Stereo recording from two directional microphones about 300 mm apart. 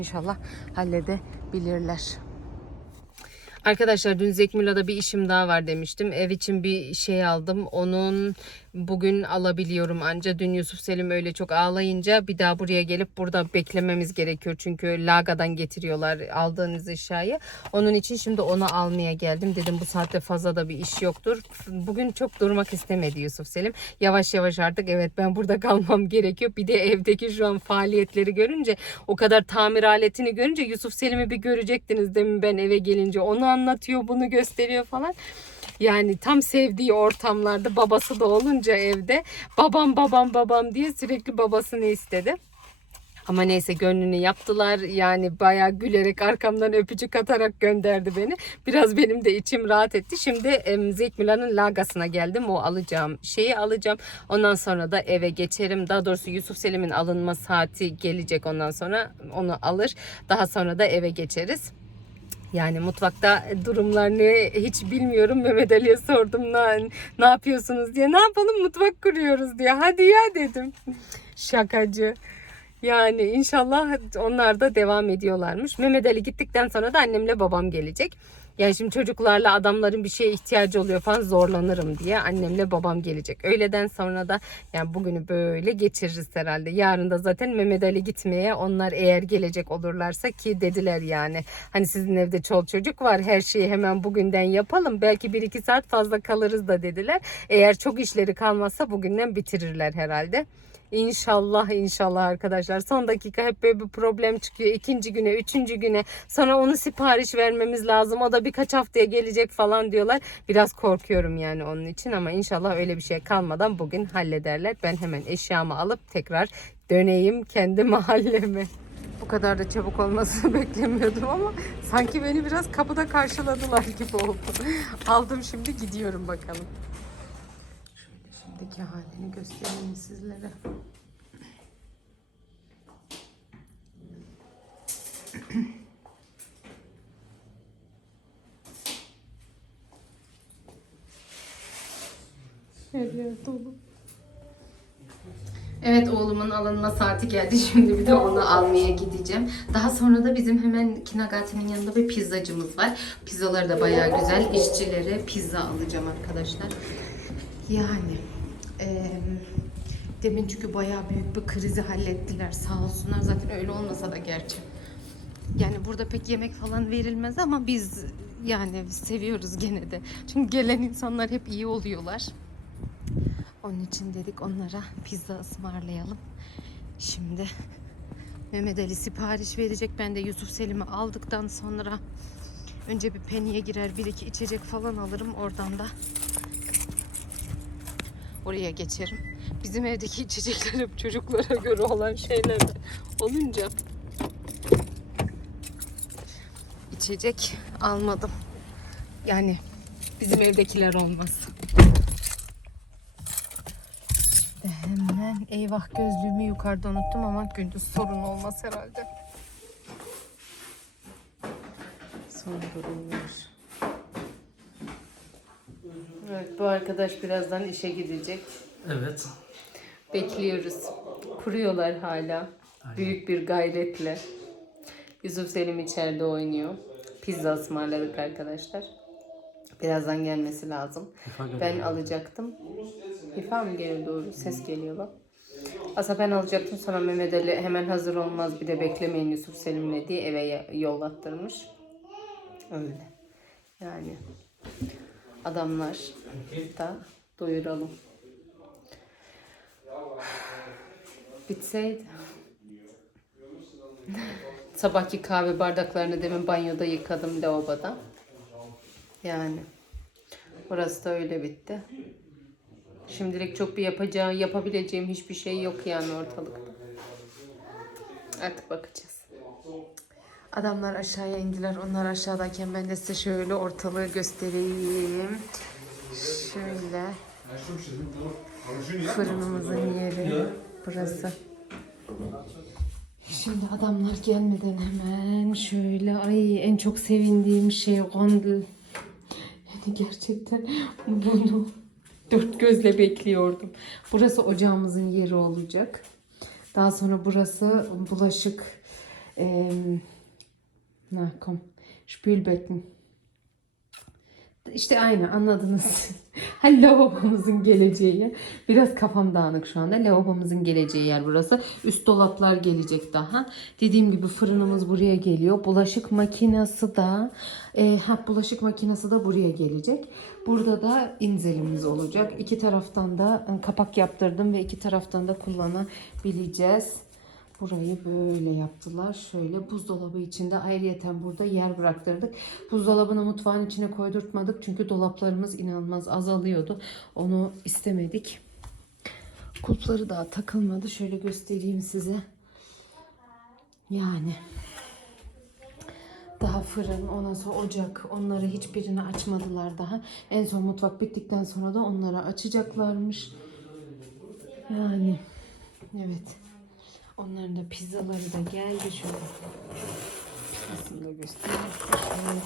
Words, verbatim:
İnşallah halledebilirler. Arkadaşlar dün Zekmüla'da bir işim daha var demiştim. Ev için bir şey aldım. Onun bugün alabiliyorum anca. Dün Yusuf Selim öyle çok ağlayınca bir daha buraya gelip burada beklememiz gerekiyor. Çünkü Laga'dan getiriyorlar aldığınız eşyayı. Onun için şimdi onu almaya geldim. Dedim bu saatte fazla da bir iş yoktur. Bugün çok durmak istemedi Yusuf Selim. Yavaş yavaş artık evet ben burada kalmam gerekiyor. Bir de evdeki şu an faaliyetleri görünce, o kadar tamir aletini görünce Yusuf Selim'i bir görecektiniz demin ben eve gelince. Onu anlatıyor, bunu gösteriyor falan. Yani tam sevdiği ortamlarda, babası da olunca evde babam babam babam diye sürekli babasını istedi. Ama neyse gönlünü yaptılar. Yani bayağı gülerek arkamdan öpücük atarak gönderdi beni. Biraz benim de içim rahat etti. Şimdi e, Zekmüla'nın Laga'sına geldim. O alacağım şeyi alacağım. Ondan sonra da eve geçerim. Daha doğrusu Yusuf Selim'in alınma saati gelecek. Ondan sonra onu alır. Daha sonra da eve geçeriz. Yani mutfakta durumlar ne hiç bilmiyorum. Mehmet Ali'ye sordum ne, ne yapıyorsunuz diye. Ne yapalım, mutfak kuruyoruz diye. Hadi ya dedim. Şakacı. Yani inşallah onlar da devam ediyorlarmış. Mehmet Ali gittikten sonra da annemle babam gelecek. Yani şimdi çocuklarla adamların bir şeye ihtiyacı oluyor falan, zorlanırım diye annemle babam gelecek. Öğleden sonra da yani bugünü böyle geçiririz herhalde. Yarın da zaten Mehmet Ali gitmeye, onlar eğer gelecek olurlarsa, ki dediler yani hani sizin evde çoluk çocuk var, her şeyi hemen bugünden yapalım. Belki bir iki saat fazla kalırız da dediler. Eğer çok işleri kalmazsa bugünden bitirirler herhalde. İnşallah inşallah arkadaşlar. Son dakika hep böyle bir problem çıkıyor. İkinci güne, üçüncü güne. Sonra onu sipariş vermemiz lazım. O da birkaç haftaya gelecek falan diyorlar. Biraz korkuyorum yani onun için, ama inşallah öyle bir şey kalmadan bugün hallederler. Ben hemen eşyamı alıp tekrar döneyim kendi mahalleme. Bu kadar da çabuk olmasını beklemiyordum ama sanki beni biraz kapıda karşıladılar gibi oldu. Aldım, şimdi gidiyorum bakalım. Şimdiki halini göstereyim sizlere. Her yer dolu. Evet, oğlumun alınma saati geldi. Şimdi bir de onu almaya gideceğim. Daha sonra da bizim hemen Kinagati'nin yanında bir pizzacımız var. Pizzaları da bayağı güzel. İşçilere pizza alacağım arkadaşlar. Yani e, demin çünkü bayağı büyük bir krizi hallettiler, sağ olsunlar. Zaten öyle olmasa da gerçi. Yani burada pek yemek falan verilmez ama biz yani seviyoruz gene de. Çünkü gelen insanlar hep iyi oluyorlar. Onun için dedik onlara pizza ısmarlayalım. Şimdi Mehmet Ali sipariş verecek. Ben de Yusuf Selim'i aldıktan sonra önce bir Penny'e girer, bir iki içecek falan alırım. Oradan da oraya geçerim. Bizim evdeki içecekler hep çocuklara göre olan şeyler olunca içecek almadım. Yani bizim evdekiler olmaz. Hemen eyvah, gözlüğümü yukarıda unuttum ama gündüz sorun olmaz herhalde. Son durumlar. Evet, bu arkadaş birazdan işe gidecek. Evet. Bekliyoruz. Kuruyorlar hala. Aynen. Büyük bir gayretle. Yusuf Selim içeride oynuyor. Pizza ısmarladık arkadaşlar. Birazdan gelmesi lazım. Ben geldi. Alacaktım. Hifa mı geliyor doğru? Ses geliyor bak. Aslında ben alacaktım, sonra Mehmet Ali hemen hazır olmaz bir de beklemeyin Yusuf Selim'le diye eve yollattırmış. Öyle. Yani adamlar da doyuralım. Bitseydi. Sabahki kahve bardaklarını demin banyoda yıkadım, lavaboda. Yani orası da öyle bitti. Şimdilik çok bir yapacağım, yapabileceğim hiçbir şey yok yani ortalıkta. Artık bakacağız. Adamlar aşağıya indiler. Onlar aşağıdayken ben de size şöyle ortalığı göstereyim. Şöyle. Fırınımızın yeri burası. Şimdi adamlar gelmeden hemen şöyle, ay en çok sevindiğim şey kandil. Yani gerçekten bunu dört gözle bekliyordum. Burası ocağımızın yeri olacak. Daha sonra burası bulaşık e, na komm, Spülbecken. İşte aynı, anladınız. Lavabomuzun geleceği. Biraz kafam dağınık şu anda. Lavabomuzun geleceği yer burası. Üst dolaplar gelecek daha. Dediğim gibi fırınımız buraya geliyor. Bulaşık makinesi da e, ha, bulaşık makinesi de buraya gelecek. Burada da inzelimiz olacak. İki taraftan da kapak yaptırdım ve iki taraftan da kullanabileceğiz. Burayı böyle yaptılar. Şöyle buzdolabı içinde ayrıyeten burada yer bıraktırdık. Buzdolabını mutfağın içine koydurtmadık. Çünkü dolaplarımız inanılmaz azalıyordu. Onu istemedik. Kulpları daha takılmadı. Şöyle göstereyim size. Yani daha fırın, ondan sonra ocak, onları hiçbirini açmadılar daha. En son mutfak bittikten sonra da onları açacaklarmış. Yani evet. Onların da pizzaları da geldi. Şöyle pizzasını da göstereyim.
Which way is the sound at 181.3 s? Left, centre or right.
Left.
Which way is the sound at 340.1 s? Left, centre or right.
Centre.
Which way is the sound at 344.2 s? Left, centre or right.
Centre.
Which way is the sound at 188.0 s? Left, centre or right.
Centre.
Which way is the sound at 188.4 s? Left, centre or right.
Centre.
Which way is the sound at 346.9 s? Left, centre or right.
Centre.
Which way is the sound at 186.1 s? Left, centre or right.
Centre.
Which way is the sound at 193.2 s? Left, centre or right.
Centre.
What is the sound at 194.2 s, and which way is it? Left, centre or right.
Vehicle, centre.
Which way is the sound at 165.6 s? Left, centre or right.
Centre.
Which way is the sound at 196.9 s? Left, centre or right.
Centre.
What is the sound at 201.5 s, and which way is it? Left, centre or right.
Keys jangling, centre.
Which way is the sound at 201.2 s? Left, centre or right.
Left.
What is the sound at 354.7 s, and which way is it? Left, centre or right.
A woman's voice, centre.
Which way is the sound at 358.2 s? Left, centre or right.
Centre.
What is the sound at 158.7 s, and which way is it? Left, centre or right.
A woman's voice, left.